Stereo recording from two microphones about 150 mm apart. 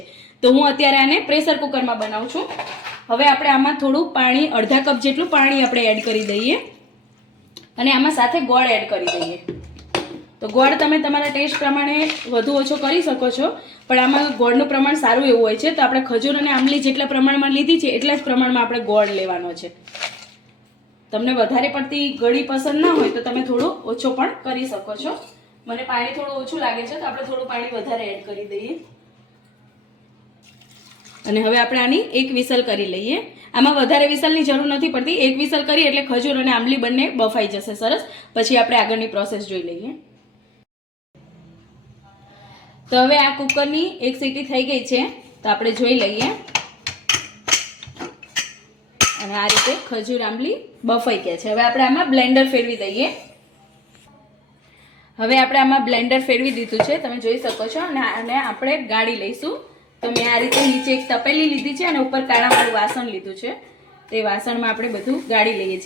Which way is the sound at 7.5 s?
40° left (ahead or behind).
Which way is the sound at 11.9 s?
30° left (ahead or behind).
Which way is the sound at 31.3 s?
65° left (ahead or behind).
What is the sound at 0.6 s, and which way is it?
A woman's voice, 45° left (ahead or behind).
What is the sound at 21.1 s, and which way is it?
Speech, 40° left (ahead or behind).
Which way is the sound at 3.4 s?
30° left (ahead or behind).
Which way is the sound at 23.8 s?
25° left (ahead or behind).